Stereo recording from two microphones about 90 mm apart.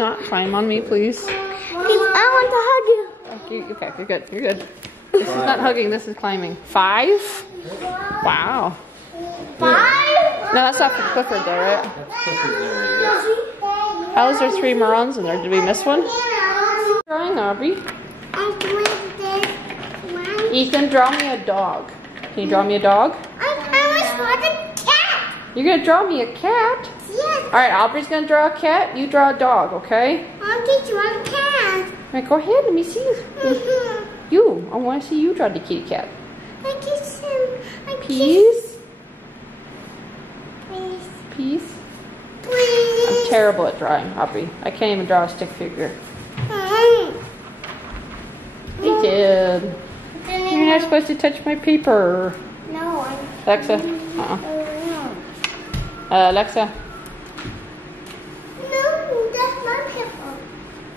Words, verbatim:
Not climb on me, please. I want to hug you. Okay, okay, you're good. You're good. This is not hugging. This is climbing. Five? Wow. Five? No, that's not Clifford there, right? That's Clifford there, yeah. How is there three morons in there? Did we miss one? Drawing, Aubrey. Ethan, draw me a dog. Can you draw me a dog? I, I was for the cat. You're gonna draw me a cat? Yes. All right, Aubrey's gonna draw a cat. You draw a dog, okay? I'll teach you a cat. All right, go ahead. Let me see. Mm-hmm. You. I want to see you draw the kitty cat. I kiss him. I Peace. Please. Peace. Please. I'm terrible at drawing, Aubrey. I can't even draw a stick figure. Mm-hmm. Me too. You're not supposed to touch my paper. No, I'm... Alexa. Uh-uh. Uh, Alexa. No, that's my paper.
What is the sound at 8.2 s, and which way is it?
A woman's voice, 25° left (ahead or behind).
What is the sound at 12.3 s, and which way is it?
Speech, 20° right (ahead or behind).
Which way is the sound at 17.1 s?
5° right (ahead or behind).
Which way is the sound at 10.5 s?
20° left (ahead or behind).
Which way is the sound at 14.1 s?
15° left (ahead or behind).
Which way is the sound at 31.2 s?
15° right (ahead or behind).